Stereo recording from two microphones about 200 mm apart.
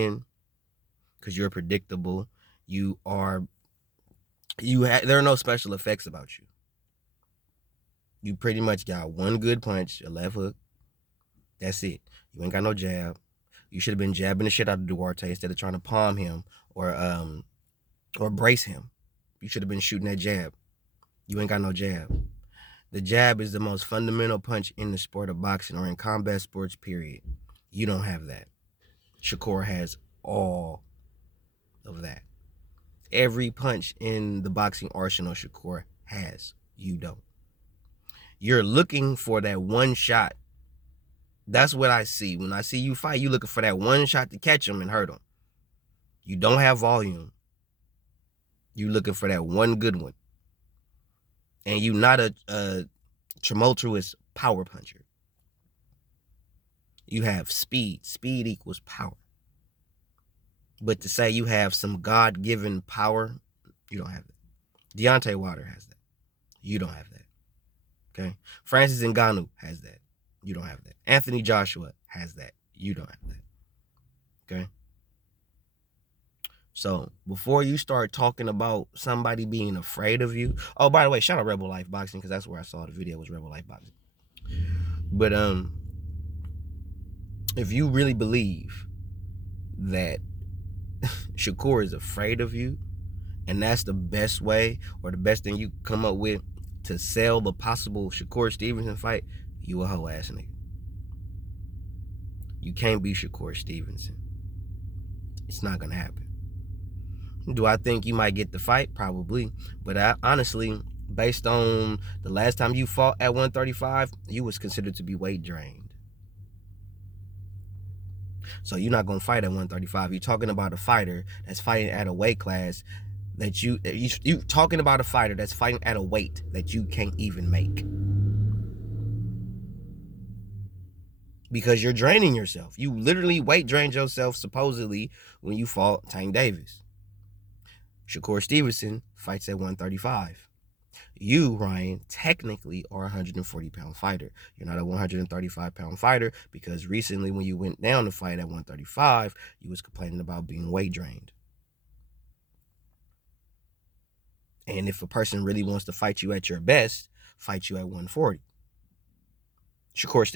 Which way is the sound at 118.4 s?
15° left (ahead or behind).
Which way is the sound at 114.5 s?
15° left (ahead or behind).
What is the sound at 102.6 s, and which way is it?
Speech, 10° left (ahead or behind).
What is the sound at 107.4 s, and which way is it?
Speech, 10° left (ahead or behind).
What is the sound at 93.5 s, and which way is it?
Speech, 15° left (ahead or behind).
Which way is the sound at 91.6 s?
15° left (ahead or behind).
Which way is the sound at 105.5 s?
10° left (ahead or behind).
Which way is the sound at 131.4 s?
15° left (ahead or behind).